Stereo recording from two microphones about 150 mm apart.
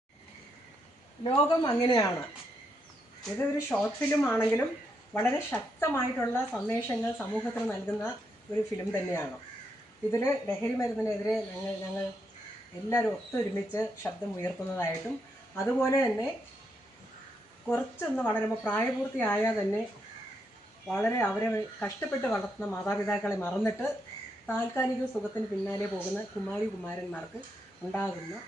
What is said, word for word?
ലോകം അങ്ങനെയാണ്. ഇതൊരു ഷോർട്ട് ഫിലിം ആണെങ്കിലും വളരെ ശക്തമായിട്ടുള്ള സന്ദേശങ്ങൾ സമൂഹത്തിന് നൽകുന്ന ഒരു ഫിലിം തന്നെയാണ്. ഇതിൽ ലഹരി മരുന്നിനെതിരെ ഞങ്ങൾ ഞങ്ങൾ എല്ലാവരും ഒത്തൊരുമിച്ച് ശബ്ദം ഉയർത്തുന്നതായിട്ടും അതുപോലെ തന്നെ കുറച്ചൊന്ന് വളരുമ്പോൾ പ്രായപൂർത്തിയായാൽ തന്നെ വളരെ അവരെ കഷ്ടപ്പെട്ട് വളർത്തുന്ന മാതാപിതാക്കളെ മറന്നിട്ട് താൽക്കാലിക സുഖത്തിന് പിന്നാലെ പോകുന്ന കുമാരി കുമാരന്മാർക്ക് ഉണ്ടാകുന്ന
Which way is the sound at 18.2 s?
10° left (ahead or behind).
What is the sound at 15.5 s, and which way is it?
Speech, 20° left (ahead or behind).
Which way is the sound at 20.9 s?
15° left (ahead or behind).